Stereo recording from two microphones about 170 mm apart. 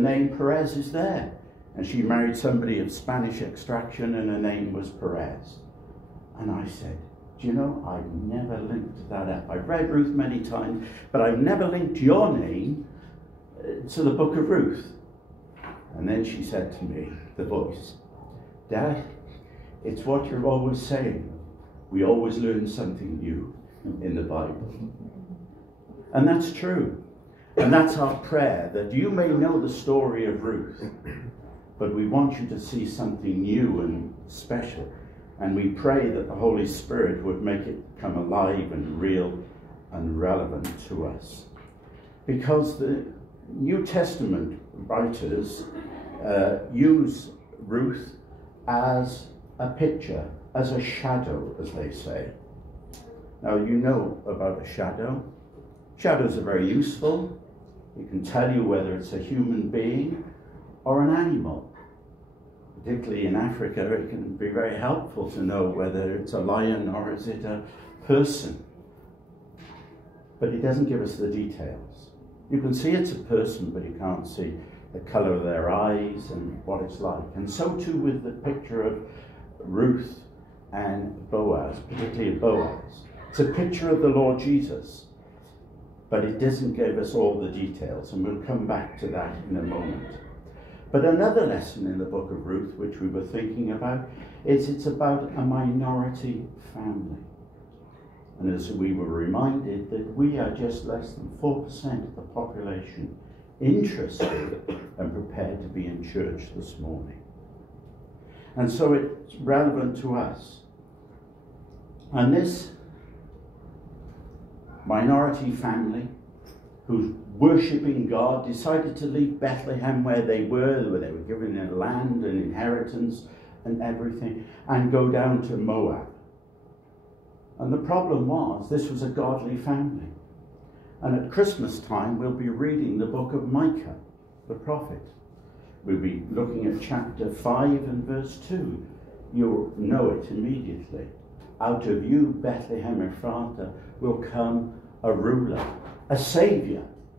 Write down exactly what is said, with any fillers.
The name Perez is there. And she married somebody of Spanish extraction and her name was Perez. And I said, do you know, I've never linked that up. I've read Ruth many times, but I've never linked your name to the book of Ruth. And then she said to me, the voice, Dad, it's what you're always saying. We always learn something new in the Bible. And that's true. And that's our prayer, that you may know the story of Ruth, but we want you to see something new and special. And we pray that the Holy Spirit would make it come alive and real and relevant to us. Because the New Testament writers uh, use Ruth as a picture, as a shadow, as they say. Now, you know about a shadow. Shadows are very useful. It can tell you whether it's a human being or an animal. Particularly in Africa, it can be very helpful to know whether it's a lion or is it a person. But it doesn't give us the details. You can see it's a person, but you can't see the colour of their eyes and what it's like. And so too with the picture of Ruth and Boaz, particularly Boaz. It's a picture of the Lord Jesus, but it doesn't give us all the details, and we'll come back to that in a moment. But another lesson in the book of Ruth, which we were thinking about, is it's about a minority family. And as we were reminded that we are just less than four percent of the population interested and prepared to be in church this morning. And so it's relevant to us. And this minority family, who's worshipping God, decided to leave Bethlehem where they were, where they were given their land and inheritance and everything, and go down to Moab. And the problem was, this was a godly family. And at Christmas time, we'll be reading the book of Micah, the prophet. We'll be looking at chapter five and verse two. You'll know it immediately. Out of you, Bethlehem Ephrathah, will come a ruler, a saviour,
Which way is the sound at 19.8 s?
10° left (ahead or behind).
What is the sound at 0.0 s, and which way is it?
Speech, 15° left (ahead or behind).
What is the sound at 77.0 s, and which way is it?
Speech, 10° left (ahead or behind).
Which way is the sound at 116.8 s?
10° left (ahead or behind).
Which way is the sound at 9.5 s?
15° left (ahead or behind).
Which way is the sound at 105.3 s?
15° left (ahead or behind).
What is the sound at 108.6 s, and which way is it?
A man's voice, 10° left (ahead or behind).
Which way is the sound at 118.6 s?
15° left (ahead or behind).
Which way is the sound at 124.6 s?
15° left (ahead or behind).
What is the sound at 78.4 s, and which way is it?
Speech, 15° left (ahead or behind).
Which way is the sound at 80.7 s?
15° left (ahead or behind).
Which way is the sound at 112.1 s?
10° left (ahead or behind).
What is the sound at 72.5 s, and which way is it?
Speech, 15° left (ahead or behind).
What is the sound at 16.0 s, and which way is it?
Speech, 10° left (ahead or behind).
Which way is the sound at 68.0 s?
10° left (ahead or behind).